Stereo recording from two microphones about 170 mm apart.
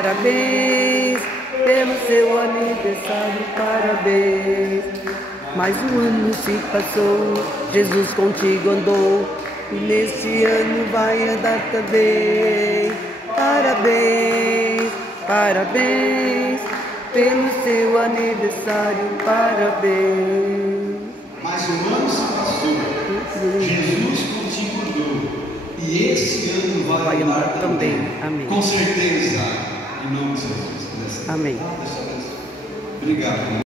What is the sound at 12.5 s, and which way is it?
Music, 20° left (ahead or behind).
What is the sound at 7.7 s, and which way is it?
Music, 10° left (ahead or behind).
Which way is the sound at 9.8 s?
15° left (ahead or behind).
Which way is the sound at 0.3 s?
10° left (ahead or behind).